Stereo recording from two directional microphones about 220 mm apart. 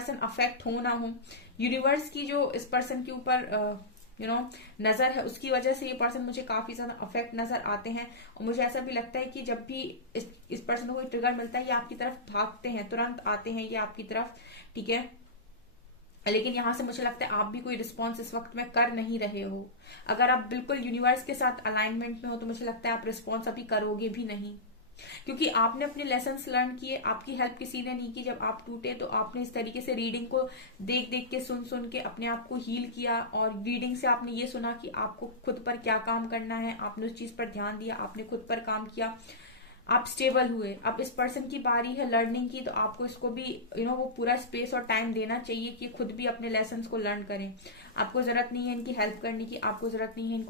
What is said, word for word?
Person affect हो ना हो, यूनिवर्स की जो इस पर्सन के ऊपर यू नो नजर है उसकी वजह से ये पर्सन मुझे काफी ज्यादा अफेक्ट नजर आते हैं। और मुझे ऐसा भी लगता है कि जब भी इस, इस पर्सन को कोई ट्रिगर मिलता है ये आपकी तरफ भागते हैं, तुरंत आते हैं ये आपकी तरफ, ठीक है। लेकिन यहां से मुझे लगता है आप भी कोई रिस्पॉन्स इस वक्त में कर नहीं रहे हो। अगर आप बिल्कुल यूनिवर्स के साथ अलाइनमेंट में हो तो मुझे लगता है आप रिस्पॉन्स अभी करोगे भी नहीं, क्योंकि आपने अपने लेसन्स लर्न किए, आपकी हेल्प किसी ने नहीं की। जब आप टूटे तो आपने इस तरीके से रीडिंग को देख देख के, सुन सुन के अपने आप को हील किया, और रीडिंग से आपने ये सुना कि आपको खुद पर क्या काम करना है, आपने उस चीज पर ध्यान दिया, आपने खुद पर काम किया, आप स्टेबल हुए। अब इस पर्सन की बारी है लर्निंग की, तो आपको इसको भी यू नो वो पूरा स्पेस और टाइम देना चाहिए कि खुद भी अपने लेसन्स को लर्न करें। आपको जरूरत नहीं है इनकी हेल्प करने की, आपको जरूरत नहीं है इनको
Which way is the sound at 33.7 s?
50° left (ahead or behind).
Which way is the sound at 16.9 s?
50° left (ahead or behind).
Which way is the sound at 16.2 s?
50° left (ahead or behind).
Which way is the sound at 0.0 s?
50° left (ahead or behind).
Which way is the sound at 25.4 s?
50° left (ahead or behind).